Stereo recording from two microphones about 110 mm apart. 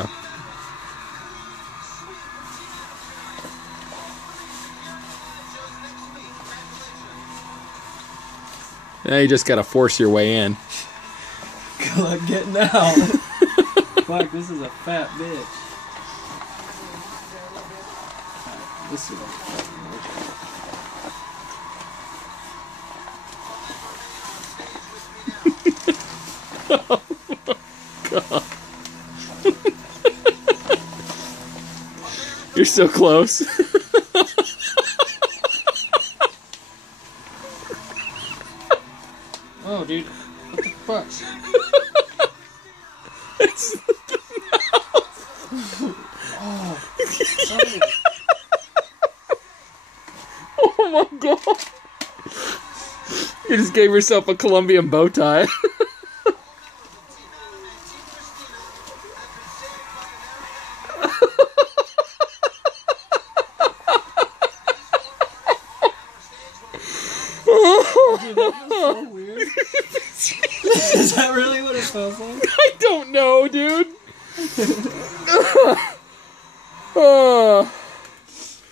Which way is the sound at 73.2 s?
30° right (ahead or behind).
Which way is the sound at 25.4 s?
35° right (ahead or behind).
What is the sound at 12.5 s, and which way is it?
Chuckle, 35° right (ahead or behind).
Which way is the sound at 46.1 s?
35° right (ahead or behind).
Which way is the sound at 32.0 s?
35° right (ahead or behind).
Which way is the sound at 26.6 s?
30° right (ahead or behind).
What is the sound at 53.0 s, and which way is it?
Speech, 25° right (ahead or behind).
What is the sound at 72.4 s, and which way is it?
Music, 30° right (ahead or behind).